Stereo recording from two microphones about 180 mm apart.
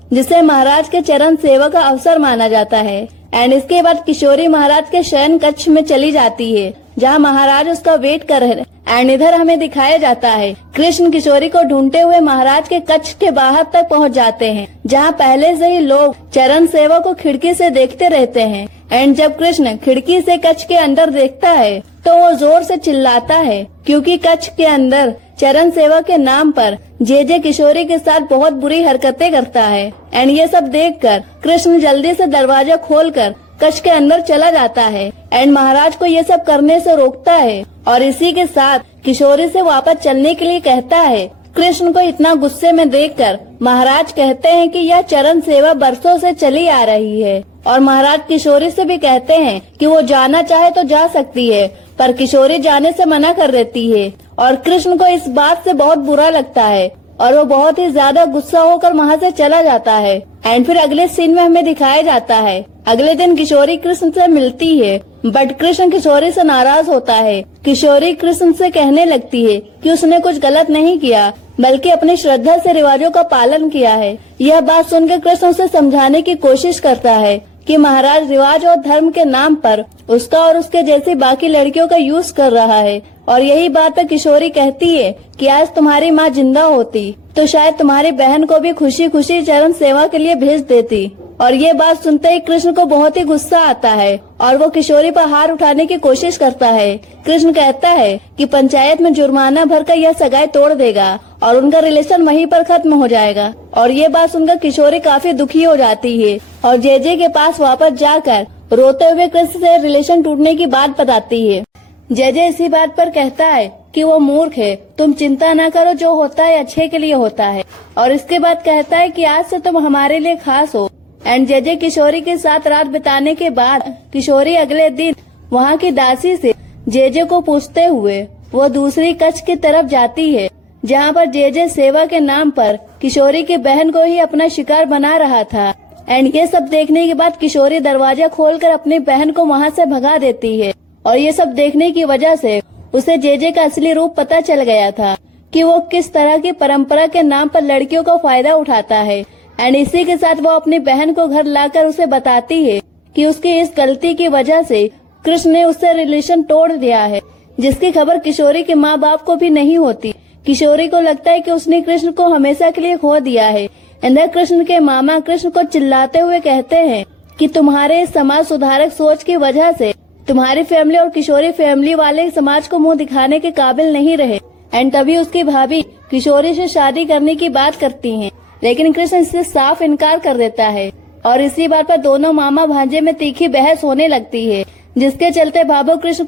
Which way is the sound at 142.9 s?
35° left (ahead or behind).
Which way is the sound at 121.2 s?
80° left.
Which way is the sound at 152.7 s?
70° left (ahead or behind).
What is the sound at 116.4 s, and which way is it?
A woman's voice, 40° left (ahead or behind).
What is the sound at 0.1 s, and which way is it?
A woman's voice, 35° left (ahead or behind).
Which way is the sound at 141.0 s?
35° left (ahead or behind).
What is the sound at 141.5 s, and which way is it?
A woman's voice, 70° left (ahead or behind).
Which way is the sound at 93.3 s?
40° left (ahead or behind).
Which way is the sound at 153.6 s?
35° left (ahead or behind).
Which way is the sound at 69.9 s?
35° left (ahead or behind).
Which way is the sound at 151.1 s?
35° left (ahead or behind).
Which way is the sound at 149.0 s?
80° left.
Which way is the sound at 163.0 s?
35° left (ahead or behind).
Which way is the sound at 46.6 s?
40° left (ahead or behind).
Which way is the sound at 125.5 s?
40° left (ahead or behind).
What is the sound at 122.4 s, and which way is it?
A woman's voice, 40° left (ahead or behind).